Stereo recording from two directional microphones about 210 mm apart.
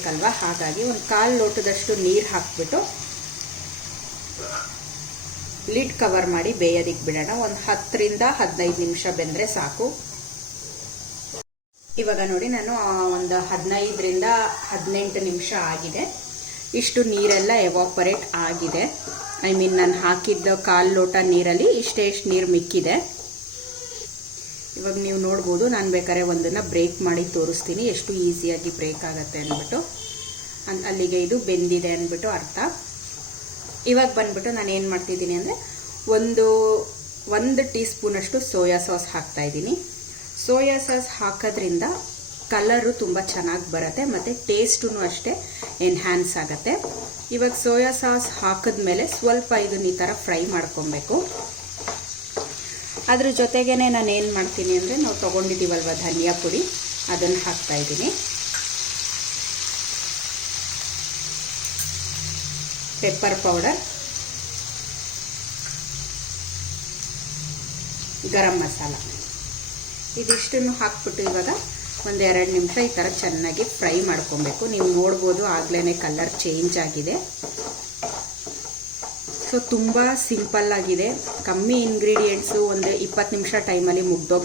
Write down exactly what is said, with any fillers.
ಅಲ್ವಾ, ಹಾಗಾಗಿ ಒಂದು ಕಾಲು ಲೋಟದಷ್ಟು ನೀರು ಹಾಕ್ಬಿಟ್ಟು ಲಿಡ್ ಕವರ್ ಮಾಡಿ ಬೇಯೋದಿಕ್ಕೆ ಬಿಡೋಣ. ಒಂದು ಹತ್ತರಿಂದ ಹದಿನೈದು ನಿಮಿಷ ಬೆಂದರೆ ಸಾಕು. ಇವಾಗ ನೋಡಿ ನಾನು ಒಂದು ಹದಿನೈದರಿಂದ ಹದಿನೆಂಟು ನಿಮಿಷ ಆಗಿದೆ. ಇಷ್ಟು ನೀರೆಲ್ಲ ಎವಾಪರೇಟ್ ಆಗಿದೆ. ಐ ಮೀನ್ ನಾನು ಹಾಕಿದ್ದ ಕಾಲು ಲೋಟ ನೀರಲ್ಲಿ ಇಷ್ಟೇ ಇಷ್ಟು ನೀರು ಮಿಕ್ಕಿದೆ. ಇವಾಗ ನೀವು ನೋಡ್ಬೋದು, ನಾನು ಬೇಕಾದ್ರೆ ಒಂದನ್ನು ಬ್ರೇಕ್ ಮಾಡಿ ತೋರಿಸ್ತೀನಿ ಎಷ್ಟು ಈಸಿಯಾಗಿ ಬ್ರೇಕ್ ಆಗುತ್ತೆ ಅಂದ್ಬಿಟ್ಟು. ಅಲ್ಲಿಗೆ ಇದು ಬೆಂದಿದೆ ಅಂದ್ಬಿಟ್ಟು ಅರ್ಥ. ಇವಾಗ ಬಂದ್ಬಿಟ್ಟು ನಾನು ಏನು ಮಾಡ್ತಿದ್ದೀನಿ ಅಂದರೆ ಒಂದು ಒಂದು ಟೀ ಸ್ಪೂನಷ್ಟು ಸೋಯಾ ಸಾಸ್ ಹಾಕ್ತಾ ಇದ್ದೀನಿ. ಸೋಯಾ ಸಾಸ್ ಹಾಕೋದ್ರಿಂದ ಕಲರು ತುಂಬ ಚೆನ್ನಾಗಿ ಬರುತ್ತೆ ಮತ್ತು ಟೇಸ್ಟೂ ಅಷ್ಟೇ ಎನ್ಹ್ಯಾನ್ಸ್ ಆಗುತ್ತೆ. ಇವಾಗ ಸೋಯಾ ಸಾಸ್ ಹಾಕಿದ್ಮೇಲೆ ಸ್ವಲ್ಪ ಇದನ್ನ ಈ ಥರ ಫ್ರೈ ಮಾಡ್ಕೊಬೇಕು. ಅದ್ರ ಜೊತೆಗೇ ನಾನು ಏನು ಮಾಡ್ತೀನಿ ಅಂದರೆ ನಾವು ತೊಗೊಂಡಿದ್ದೀವಲ್ವ ಧನಿಯಾ ಪುಡಿ, ಅದನ್ನು ಹಾಕ್ತಾ ಇದ್ದೀನಿ. ಪೆಪ್ಪರ್ ಪೌಡರ್, ಗರಂ ಮಸಾಲ, ಇದಿಷ್ಟನ್ನು ಹಾಕ್ಬಿಟ್ಟು ಇವಾಗ ಒಂದೆರಡು ನಿಮಿಷ ಈ ಥರ ಚೆನ್ನಾಗಿ ಫ್ರೈ ಮಾಡ್ಕೊಬೇಕು. ನೀವು ನೋಡ್ಬೋದು ಆಗ್ಲೇ ಕಲರ್ ಚೇಂಜ್ ಆಗಿದೆ. ಸೊ ತುಂಬ ಸಿಂಪಲ್ ಆಗಿದೆ, ಕಮ್ಮಿ ಇಂಗ್ರೀಡಿಯೆಂಟ್ಸು, ಒಂದು ಇಪ್ಪತ್ತು ನಿಮಿಷ ಟೈಮಲ್ಲಿ ಮುಗ್ದೋಗಿ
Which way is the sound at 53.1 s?
35° right (ahead or behind).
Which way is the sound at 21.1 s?
55° right (ahead or behind).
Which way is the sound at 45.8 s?
50° right (ahead or behind).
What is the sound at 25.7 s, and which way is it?
Speech, 50° right (ahead or behind).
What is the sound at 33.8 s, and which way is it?
Speech, 50° right (ahead or behind).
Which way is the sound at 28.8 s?
50° right (ahead or behind).